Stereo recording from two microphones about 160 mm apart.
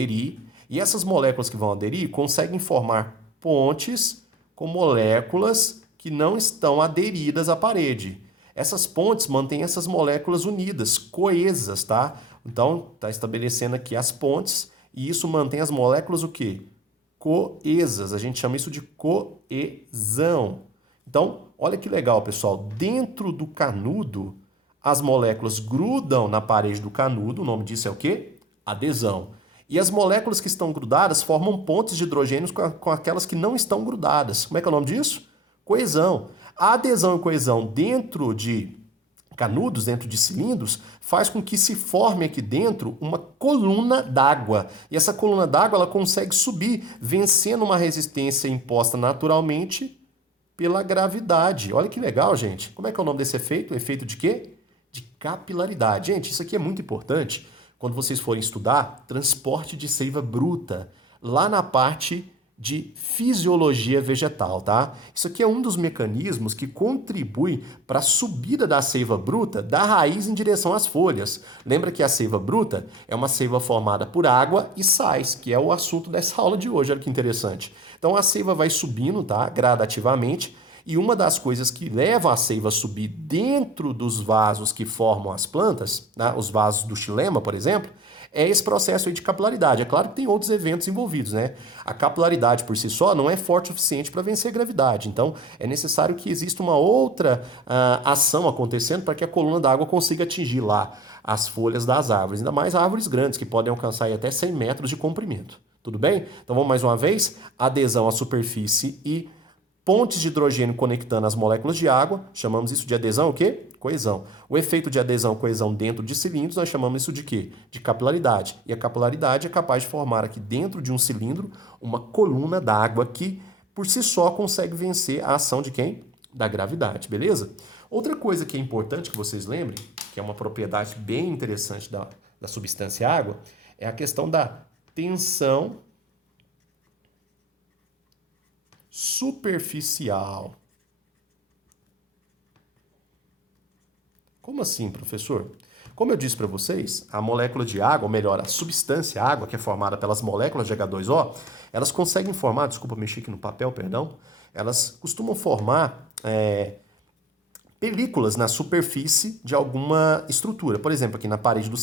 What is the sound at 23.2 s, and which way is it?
Speech, 30° right (ahead or behind).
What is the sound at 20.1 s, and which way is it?
Speech, 30° right (ahead or behind).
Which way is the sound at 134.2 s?
70° right (ahead or behind).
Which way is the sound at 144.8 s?
40° right (ahead or behind).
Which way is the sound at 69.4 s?
25° right (ahead or behind).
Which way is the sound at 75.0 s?
35° right (ahead or behind).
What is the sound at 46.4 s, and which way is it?
Speech, 25° right (ahead or behind).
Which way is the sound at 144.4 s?
35° right (ahead or behind).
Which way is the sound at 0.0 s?
25° right (ahead or behind).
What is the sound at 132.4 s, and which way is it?
Speech, 90° right.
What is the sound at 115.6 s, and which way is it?
Speech, 30° right (ahead or behind).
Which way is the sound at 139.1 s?
35° right (ahead or behind).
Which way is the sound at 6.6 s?
30° right (ahead or behind).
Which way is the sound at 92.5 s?
25° right (ahead or behind).